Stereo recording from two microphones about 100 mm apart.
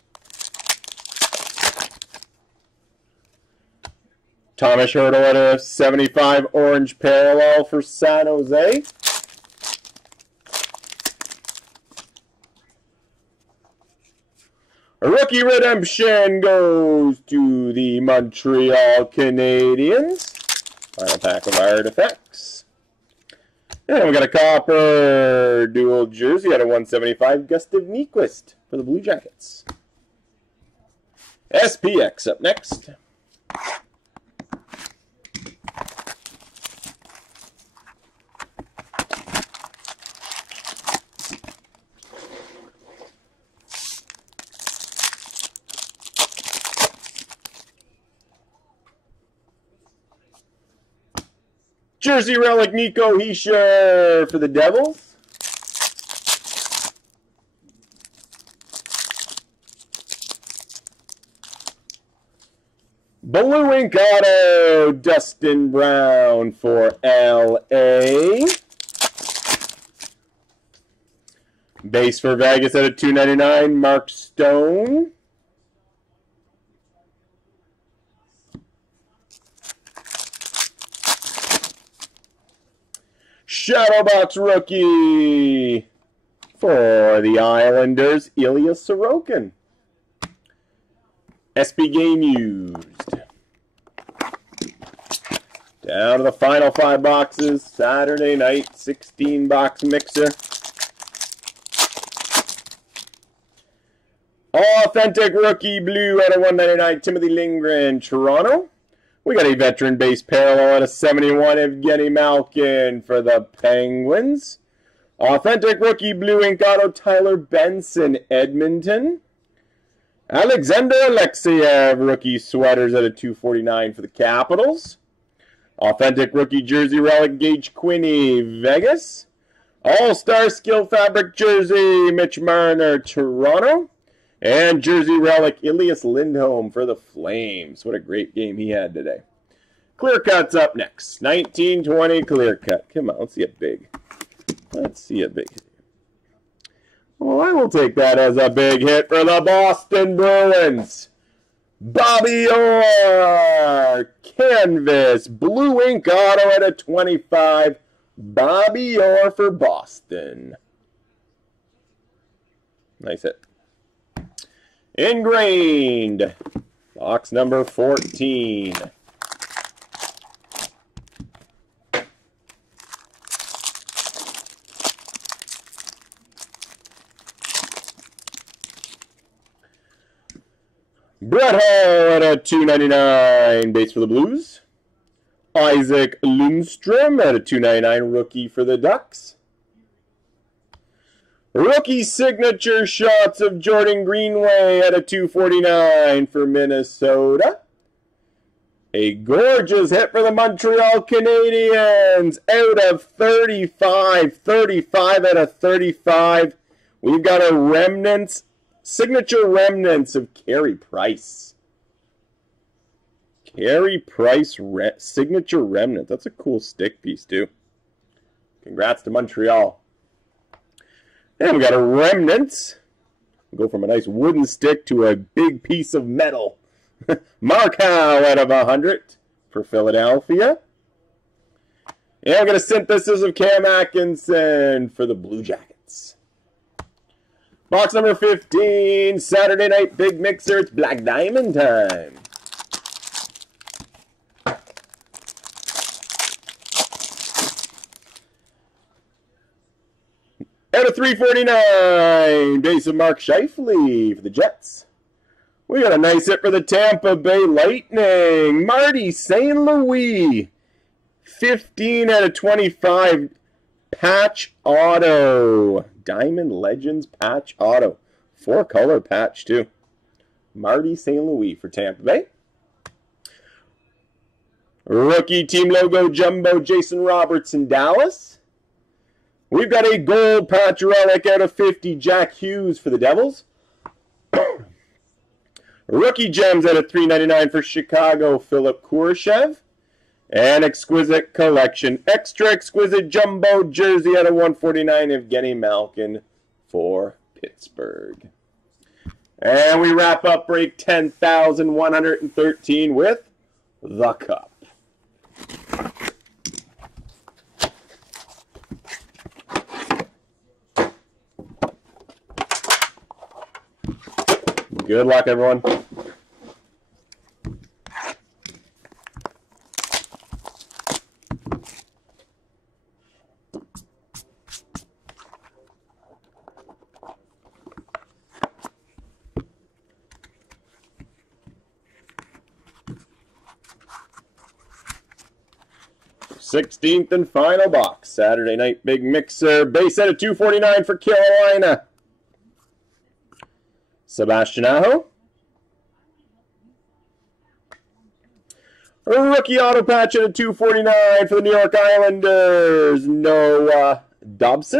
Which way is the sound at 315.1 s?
10° right (ahead or behind).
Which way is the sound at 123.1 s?
10° left (ahead or behind).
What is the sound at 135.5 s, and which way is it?
Speech, 20° left (ahead or behind).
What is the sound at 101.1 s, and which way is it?
Tearing, 5° left (ahead or behind).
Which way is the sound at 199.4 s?
15° left (ahead or behind).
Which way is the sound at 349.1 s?
Centre (ahead or behind).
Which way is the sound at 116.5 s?
20° left (ahead or behind).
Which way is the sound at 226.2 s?
15° left (ahead or behind).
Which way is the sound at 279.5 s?
5° left (ahead or behind).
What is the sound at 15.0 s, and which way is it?
A man's voice, centre (ahead or behind).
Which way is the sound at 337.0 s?
10° right (ahead or behind).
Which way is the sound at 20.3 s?
5° left (ahead or behind).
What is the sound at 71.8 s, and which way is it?
Speech, centre (ahead or behind).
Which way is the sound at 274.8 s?
Centre (ahead or behind).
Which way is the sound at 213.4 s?
Centre (ahead or behind).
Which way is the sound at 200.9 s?
Centre (ahead or behind).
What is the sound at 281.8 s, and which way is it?
Speech, 20° left (ahead or behind).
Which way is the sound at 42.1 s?
50° right (ahead or behind).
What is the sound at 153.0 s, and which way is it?
Speech, 20° left (ahead or behind).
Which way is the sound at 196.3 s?
20° left (ahead or behind).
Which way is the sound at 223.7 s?
25° right (ahead or behind).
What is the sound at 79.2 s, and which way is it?
Crumpling, 5° left (ahead or behind).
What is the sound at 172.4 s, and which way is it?
Crumpling, 5° right (ahead or behind).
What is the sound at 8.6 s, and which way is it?
Crumpling, 10° left (ahead or behind).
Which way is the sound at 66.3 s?
5° right (ahead or behind).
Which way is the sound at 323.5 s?
20° right (ahead or behind).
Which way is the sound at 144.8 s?
Centre (ahead or behind).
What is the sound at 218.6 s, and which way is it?
Speech, 5° left (ahead or behind).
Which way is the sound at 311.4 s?
5° left (ahead or behind).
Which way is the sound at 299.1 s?
25° left (ahead or behind).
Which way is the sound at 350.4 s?
20° left (ahead or behind).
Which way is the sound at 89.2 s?
20° left (ahead or behind).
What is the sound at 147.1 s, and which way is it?
Speech, 20° left (ahead or behind).